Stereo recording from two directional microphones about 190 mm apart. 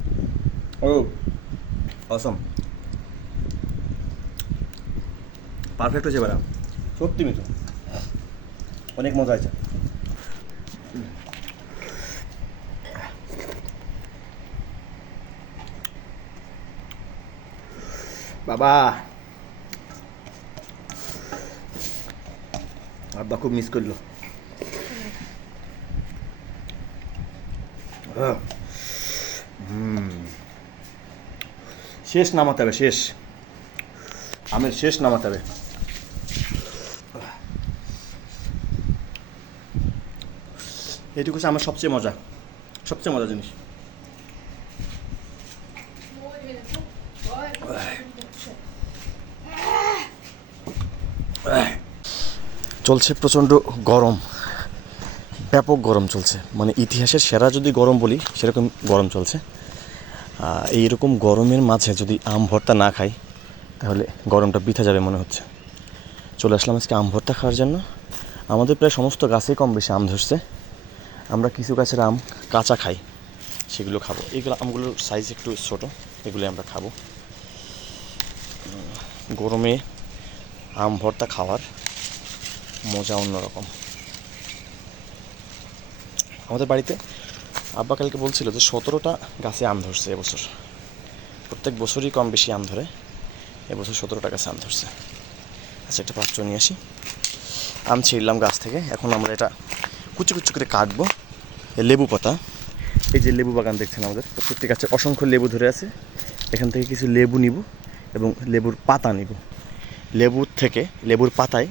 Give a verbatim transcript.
Oh, awesome. Perfect হয়েছে এবার সত্যি মিঠু অনেক মজা আছে বাবা আব্বা খুব মিস করলো শেষ নামাতে হবে শেষ আমের শেষ নামাতে হবে এটুকু হচ্ছে আমার সবচেয়ে মজা সবচেয়ে মজা জিনিস চলছে প্রচণ্ড গরম ব্যাপক গরম চলছে মানে ইতিহাসের সেরা যদি গরম বলি সেরকম গরম চলছে এইরকম গরমের মাঝে যদি আম ভর্তা না খাই তাহলে গরমটা বৃথা যাবে মনে হচ্ছে চলে আসলাম আজকে আম ভর্তা খাওয়ার জন্য আমাদের প্রায় সমস্ত গাছেই কম বেশি আম ধরছে আমরা কিছু গাছের আম কাঁচা খাই সেগুলো খাবো এইগুলো আমগুলোর সাইজ একটু ছোটো এগুলো আমরা খাবো গরমে আম ভর্তা খাওয়ার মজা অন্যরকম আমাদের বাড়িতে আব্বা কালকে বলছিল যে সতেরোটা গাছে আম ধরছে এবছর প্রত্যেক বছরই কম বেশি আম ধরে এবছর সতেরোটা গাছে আম ধরছে আচ্ছা একটা পাত্র নিয়ে আসি আম ছিঁড়লাম গাছ থেকে এখন আমরা এটা কুচু কুচু করে কাটবো লেবু পাতা এই যে লেবু বাগান দেখছেন আমাদের প্রত্যেকটি গাছে অসংখ্য লেবু ধরে আছে এখান থেকে কিছু লেবু নিব এবং লেবুর পাতা নিব লেবুর থেকে লেবুর পাতায়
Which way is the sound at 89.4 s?
5° right (ahead or behind).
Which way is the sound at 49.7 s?
55° left (ahead or behind).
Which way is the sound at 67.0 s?
5° left (ahead or behind).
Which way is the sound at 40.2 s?
15° left (ahead or behind).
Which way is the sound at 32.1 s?
15° left (ahead or behind).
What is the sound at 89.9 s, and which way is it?
Speech, 5° left (ahead or behind).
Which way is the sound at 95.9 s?
5° left (ahead or behind).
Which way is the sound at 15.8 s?
20° left (ahead or behind).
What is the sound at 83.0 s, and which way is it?
Speech, 5° left (ahead or behind).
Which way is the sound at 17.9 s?
20° left (ahead or behind).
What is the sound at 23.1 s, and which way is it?
Speech, 20° left (ahead or behind).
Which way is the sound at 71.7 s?
15° left (ahead or behind).